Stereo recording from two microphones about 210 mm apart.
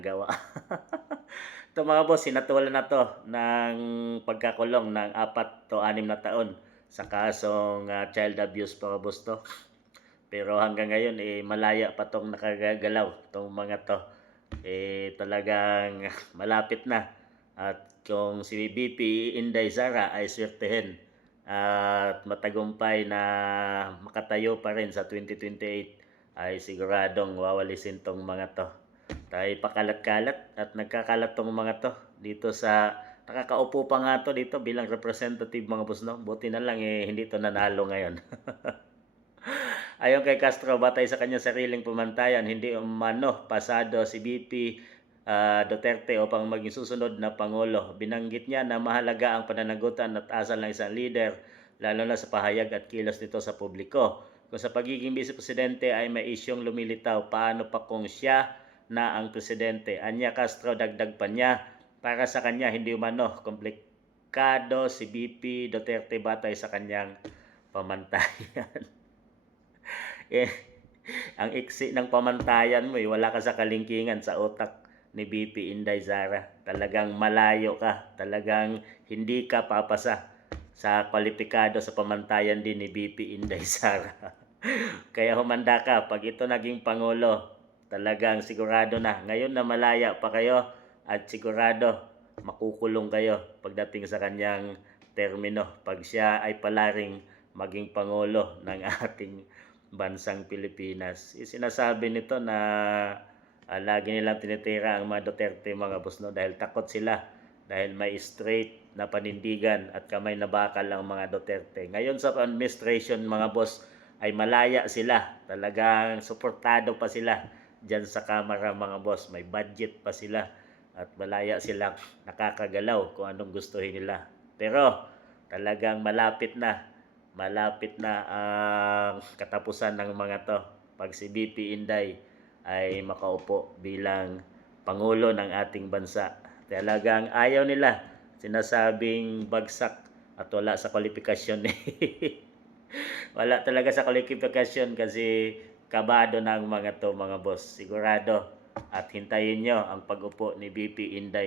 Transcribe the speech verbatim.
gawa. Ito mga boss, sinatulan na to ng pagkakulong ng apat to anim na taon sa kasong uh, child abuse mga boss to. Pero hanggang ngayon eh malaya pa tong nakagagalaw tong mga to. Eh talagang malapit na. At kung si B P Inday Sara ay swertehin at matagumpay na makatayo pa rin sa twenty twenty-eight, ay siguradong wawalisin tong mga to. Tayo pakalat-kalat at nagkakalat tong mga to dito sa, nakakaupo pa nga to dito bilang representative mga boss, no? Buti na lang eh hindi to nanalo ngayon. Ayon kay Castro, batay sa kanyang sariling pamantayan, hindi umano pasado si B P uh, Duterte upang maging susunod na Pangulo. Binanggit niya na mahalaga ang pananagutan at asal ng isang leader, lalo na sa pahayag at kilos nito sa publiko. Kung sa pagiging vice presidente ay may isyong lumilitaw, paano pa kung siya na ang presidente? Anya Castro, dagdag pa niya, para sa kanya hindi umano komplikado si B P Duterte batay sa kanyang pamantayan. eh, ang iksi ng pamantayan mo, eh, wala ka sa kalingkingan sa utak ni B P Inday Sara. Talagang malayo ka, talagang hindi ka papasa sa kwalipikado sa pamantayan din ni B P Inday Sara. Kaya humanda ka, pag ito naging Pangulo, talagang sigurado na. Ngayon na malaya pa kayo at sigurado makukulong kayo pagdating sa kanyang termino. Pag siya ay palaring maging Pangulo ng ating bansang Pilipinas. Sinasabi nito na uh, lagi nilang tinitira ang mga Duterte mga boss, no? Dahil takot sila. Dahil may straight na panindigan at kamay na bakal ang mga Duterte. Ngayon sa administration mga boss, ay malaya sila. Talagang suportado pa sila dyan sa Kamara mga boss. May budget pa sila at malaya sila nakakagalaw kung anong gustuhin nila. Pero talagang malapit na. Malapit na ang katapusan ng mga to. Pag si B P Inday ay makaupo bilang Pangulo ng ating bansa. Talagang ayaw nila. Sinasabing bagsak at wala sa kwalifikasyon eh. Wala talaga sa kwalifikasyon kasi kabado na ang mga to mga boss. Sigurado at hintayin nyo ang pag-upo ni B P Inday.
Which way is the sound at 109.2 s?
5° right (ahead or behind).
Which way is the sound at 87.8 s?
50° right (ahead or behind).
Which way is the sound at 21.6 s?
10° right (ahead or behind).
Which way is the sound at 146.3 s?
10° right (ahead or behind).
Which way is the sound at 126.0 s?
50° right (ahead or behind).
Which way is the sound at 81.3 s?
10° right (ahead or behind).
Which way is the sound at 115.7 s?
5° right (ahead or behind).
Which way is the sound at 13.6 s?
50° right (ahead or behind).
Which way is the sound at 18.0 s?
55° right (ahead or behind).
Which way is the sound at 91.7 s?
10° right (ahead or behind).